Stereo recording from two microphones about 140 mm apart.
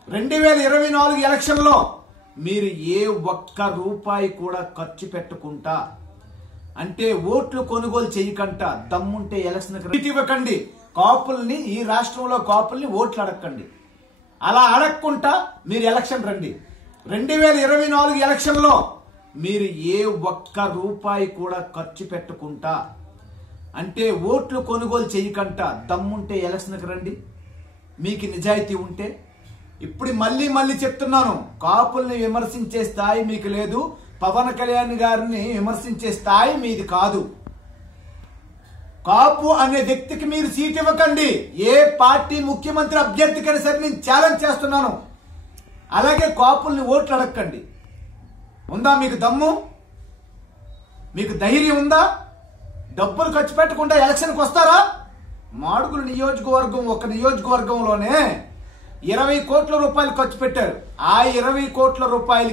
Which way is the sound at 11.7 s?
15° right (ahead or behind).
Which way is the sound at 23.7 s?
10° right (ahead or behind).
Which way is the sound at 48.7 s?
15° right (ahead or behind).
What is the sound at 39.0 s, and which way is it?
A man's voice, 15° right (ahead or behind).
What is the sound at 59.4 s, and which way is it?
A man's voice, 10° right (ahead or behind).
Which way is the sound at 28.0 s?
15° right (ahead or behind).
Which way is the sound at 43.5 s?
55° right (ahead or behind).